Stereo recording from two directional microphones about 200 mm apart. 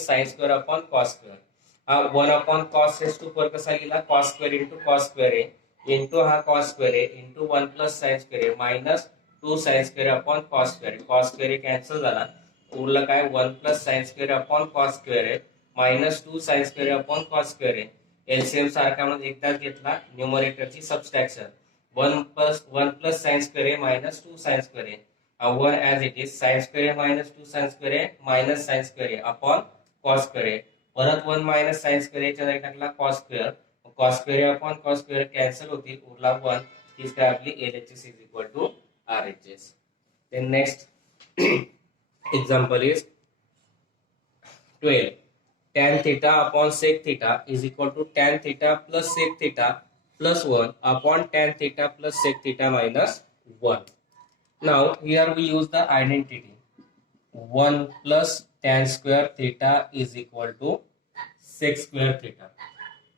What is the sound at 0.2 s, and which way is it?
Speech, 35° left (ahead or behind).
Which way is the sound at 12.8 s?
40° left (ahead or behind).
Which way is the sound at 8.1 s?
35° left (ahead or behind).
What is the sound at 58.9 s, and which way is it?
Speech, 40° left (ahead or behind).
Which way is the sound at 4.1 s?
35° left (ahead or behind).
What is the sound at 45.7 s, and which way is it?
Speech, 55° left (ahead or behind).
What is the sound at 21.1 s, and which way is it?
A man's voice, 35° left (ahead or behind).